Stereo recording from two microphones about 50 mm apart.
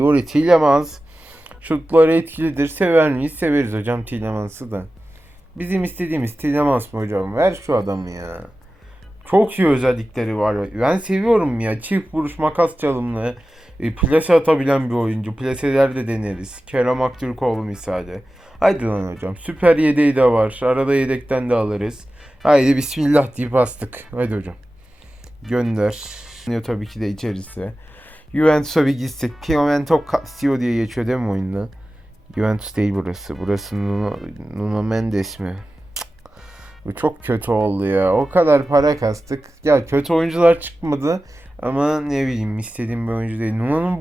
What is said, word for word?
Doğru, Tielemans şutları etkilidir. Sever miyiz? Severiz hocam Tielemans'ı da. Bizim istediğimiz Tielemans mı hocam? Ver şu adamı ya. Çok iyi özellikleri var. Ben seviyorum ya. Çift vuruş, makas çalımlı. E, plase atabilen bir oyuncu. Plaseler de deneriz. Kerem Aktürkoğlu misali. Haydi lan hocam. Süper yedeği de var. Arada yedekten de alırız. Haydi bismillah deyip bastık. Haydi hocam. Gönder. Tabii ki de içerisi. Juventus'a bir gitsek. Piemonte Calcio diye geçiyor değil mi oyunda? Juventus değil burası. Burası Nuno, Nuno Mendes mi? Bu çok kötü oldu ya. O kadar para kastık. Ya kötü oyuncular çıkmadı. Ama ne bileyim istediğim bir oyuncu değil. Nuno'nun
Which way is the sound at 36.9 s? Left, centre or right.
Right.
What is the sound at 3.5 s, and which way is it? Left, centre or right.
Speech, right.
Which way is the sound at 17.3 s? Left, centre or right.
Centre.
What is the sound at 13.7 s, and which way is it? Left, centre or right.
Speech, right.